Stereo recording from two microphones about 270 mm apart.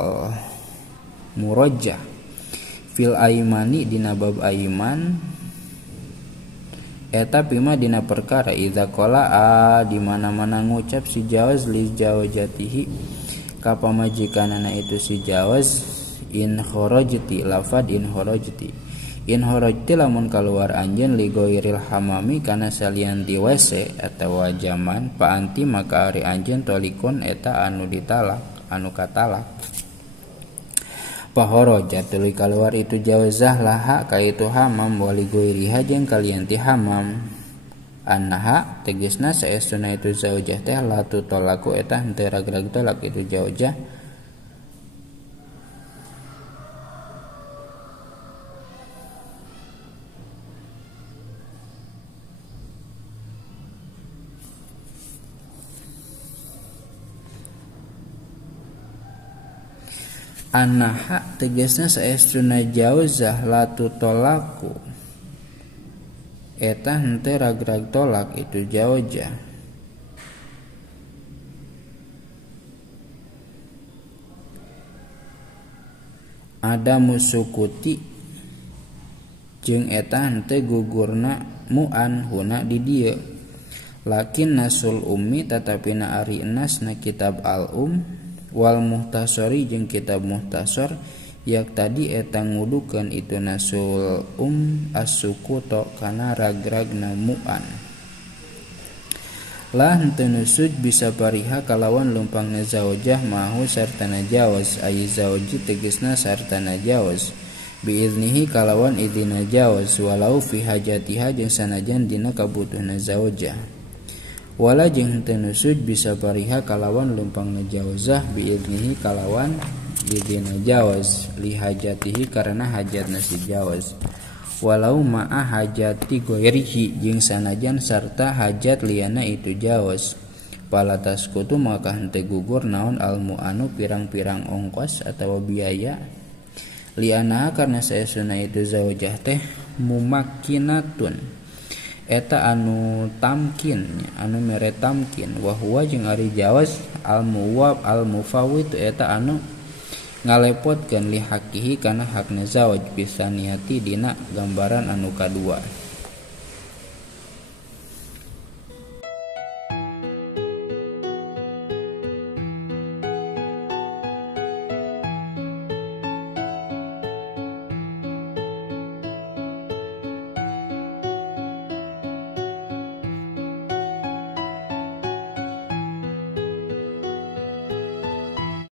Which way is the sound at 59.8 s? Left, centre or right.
Centre.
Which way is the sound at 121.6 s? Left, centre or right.
Centre.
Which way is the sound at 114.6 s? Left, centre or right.
Centre.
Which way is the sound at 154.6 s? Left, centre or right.
Centre.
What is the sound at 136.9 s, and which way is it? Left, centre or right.
Speech, centre.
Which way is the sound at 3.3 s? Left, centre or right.
Centre.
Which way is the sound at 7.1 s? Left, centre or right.
Centre.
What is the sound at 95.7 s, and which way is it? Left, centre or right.
Speech, centre.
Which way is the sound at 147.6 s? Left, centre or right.
Centre.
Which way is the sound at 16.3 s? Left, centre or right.
Centre.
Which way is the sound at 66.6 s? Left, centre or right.
Centre.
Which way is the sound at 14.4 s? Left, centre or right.
Centre.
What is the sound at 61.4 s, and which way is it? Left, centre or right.
A man's voice, centre.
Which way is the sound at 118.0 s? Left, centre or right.
Centre.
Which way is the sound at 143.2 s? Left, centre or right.
Centre.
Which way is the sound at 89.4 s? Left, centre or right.
Centre.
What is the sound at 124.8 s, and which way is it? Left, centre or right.
Speech, left.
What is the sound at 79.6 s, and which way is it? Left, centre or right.
A man's voice, centre.